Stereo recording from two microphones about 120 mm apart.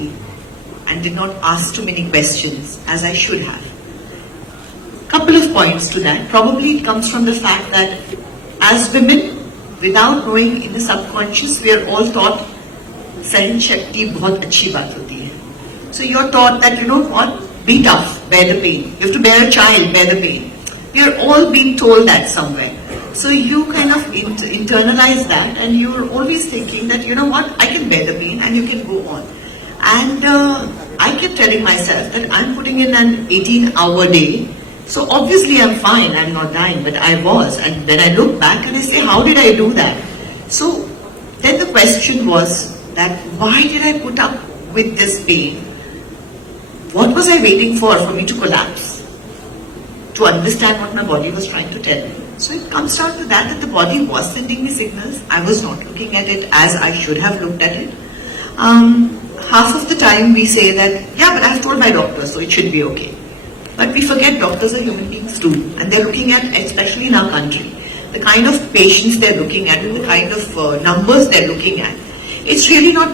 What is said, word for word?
and did not ask too many questions as I should have. Couple of points to that. Probably it comes from the fact that as women, without knowing, in the subconscious, we are all taught Sahin Shakti bahut achhi baat hoti hai. So you're taught that, you know what, be tough, bear the pain. You have to bear a child, bear the pain. We are all being told that somewhere. So you kind of inter internalize that, and you're always thinking that, you know what, I can bear the pain and you can go on. And uh, I kept telling myself that I'm putting in an eighteen hour day. So obviously I'm fine, I'm not dying, but I was. And then I look back and I say, how did I do that? So then the question was that, why did I put up with this pain? What was I waiting for, for me to collapse? To understand what my body was trying to tell me. So it comes down to that, that the body was sending me signals. I was not looking at it as I should have looked at it. Um, half of the time we say that, yeah, but I've told my doctor, so it should be okay. But we forget doctors are human beings too, and they're looking at, especially in our country, the kind of patients they're looking at and the kind of uh, numbers they're looking at. It's really not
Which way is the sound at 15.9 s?
20° right (ahead or behind).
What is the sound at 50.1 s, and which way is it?
A man's voice, 20° right (ahead or behind).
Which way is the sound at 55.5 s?
20° right (ahead or behind).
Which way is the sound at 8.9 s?
20° right (ahead or behind).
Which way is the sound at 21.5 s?
20° right (ahead or behind).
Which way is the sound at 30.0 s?
20° right (ahead or behind).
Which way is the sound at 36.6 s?
20° right (ahead or behind).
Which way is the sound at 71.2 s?
20° right (ahead or behind).